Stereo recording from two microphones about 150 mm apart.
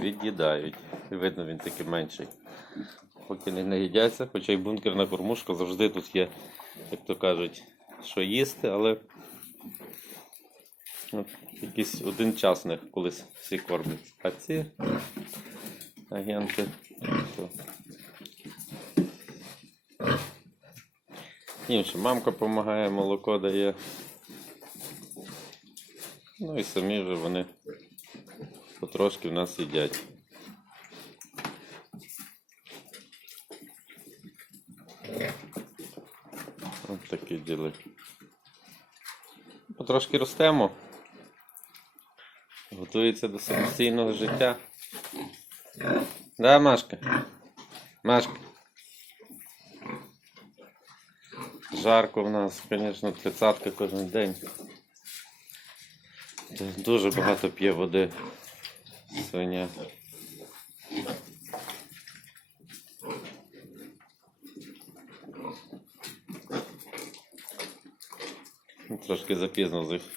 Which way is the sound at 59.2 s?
Centre (ahead or behind).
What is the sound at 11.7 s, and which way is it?
Speech, 5° left (ahead or behind).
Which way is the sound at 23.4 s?
5° right (ahead or behind).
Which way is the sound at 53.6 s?
15° left (ahead or behind).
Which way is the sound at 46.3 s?
Centre (ahead or behind).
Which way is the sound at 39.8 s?
10° left (ahead or behind).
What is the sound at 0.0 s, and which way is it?
Speech, centre (ahead or behind).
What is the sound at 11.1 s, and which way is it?
Speech, 20° left (ahead or behind).